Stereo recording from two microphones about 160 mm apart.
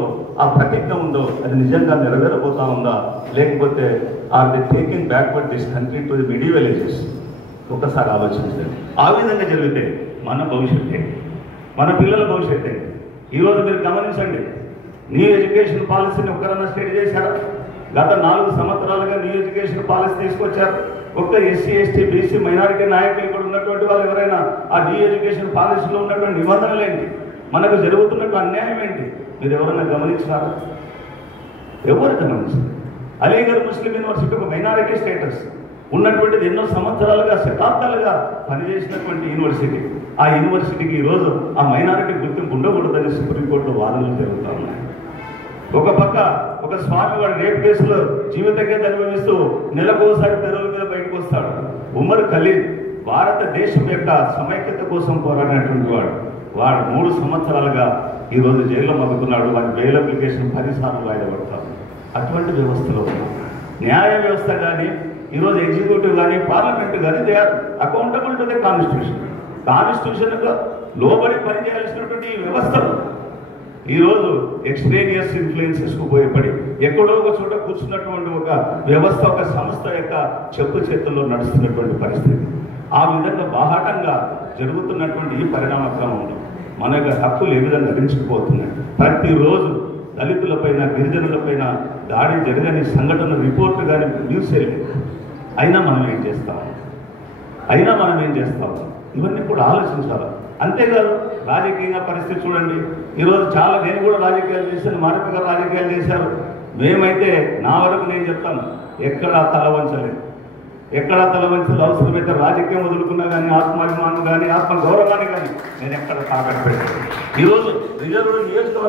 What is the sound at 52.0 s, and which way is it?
A man's voice, 50° right (ahead or behind).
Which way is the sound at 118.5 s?
30° right (ahead or behind).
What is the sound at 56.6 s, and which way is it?
A man's voice, 55° right (ahead or behind).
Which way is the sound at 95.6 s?
50° right (ahead or behind).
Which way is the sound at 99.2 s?
55° right (ahead or behind).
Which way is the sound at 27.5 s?
50° right (ahead or behind).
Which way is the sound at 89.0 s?
50° right (ahead or behind).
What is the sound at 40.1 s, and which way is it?
A man's voice, 55° right (ahead or behind).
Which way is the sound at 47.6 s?
55° right (ahead or behind).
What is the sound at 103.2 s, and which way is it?
A man's voice, 55° right (ahead or behind).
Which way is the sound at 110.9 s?
55° right (ahead or behind).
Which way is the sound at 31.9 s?
55° right (ahead or behind).